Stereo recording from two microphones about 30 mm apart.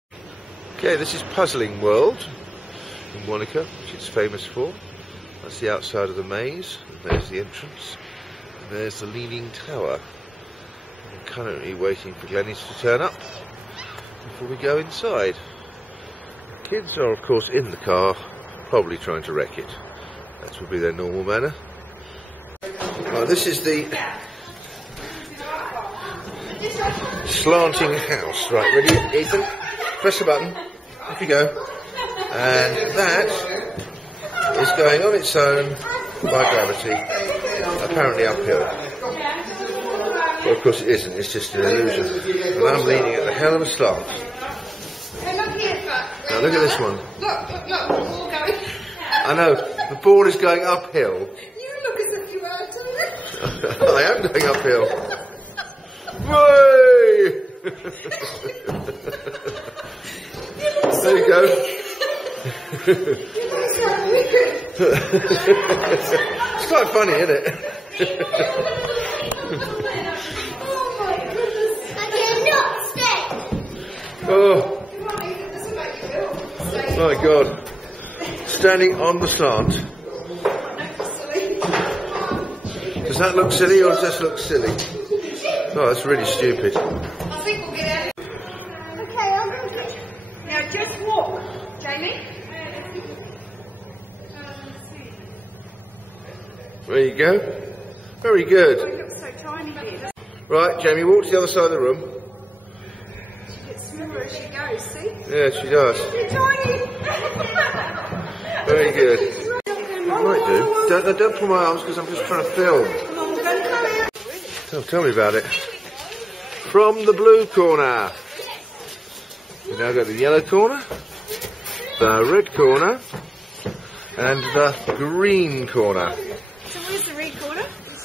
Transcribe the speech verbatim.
Okay, this is Puzzling World in Wanaka, which it's famous for. That's the outside of the maze, and there's the entrance, and there's the Leaning Tower. I'm currently waiting for Glenys to turn up before we go inside. The kids are of course in the car, probably trying to wreck it. That will be their normal manner. Well, this is the slanting house. Right, ready, Ethan? Press the button. Off you go. And that is going on its own by gravity, apparently uphill. Well, of course it isn't, it's just an illusion. And I'm leaning at the hell of a slant. Now look at this one. I know, the ball is going uphill. You look as if you were. I am going uphill. Way! There you go. It's quite funny, isn't it? Oh my goodness. I cannot stay. Oh. My God. Standing on the slant. Does that look silly or does this look silly? Oh, that's really stupid. I think we'll get out. Okay, I'll go get. Now just walk, Jamie. There you go. Very good. Oh, it looks so tiny there. Right, Jamie, walk to the other side of the room. She gets smaller as she goes, see? Yeah, she does. You're tiny. Very good. It might do. Don't, don't pull my arms because I'm just trying to film. Come on, we're going to come out. Oh, tell me about it. From the blue corner. We now go to the yellow corner, the red corner, and the green corner. So where's the red corner?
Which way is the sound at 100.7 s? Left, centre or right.
Left.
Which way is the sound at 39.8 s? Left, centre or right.
Left.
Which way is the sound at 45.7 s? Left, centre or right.
Centre.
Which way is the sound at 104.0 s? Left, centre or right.
Right.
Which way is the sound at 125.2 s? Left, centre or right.
Left.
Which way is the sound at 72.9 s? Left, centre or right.
Left.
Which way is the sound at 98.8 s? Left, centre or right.
Left.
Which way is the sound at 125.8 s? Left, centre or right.
Left.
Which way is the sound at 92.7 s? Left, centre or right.
Left.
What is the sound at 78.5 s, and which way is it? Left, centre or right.
A man's voice, left.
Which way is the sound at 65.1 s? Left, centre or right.
Left.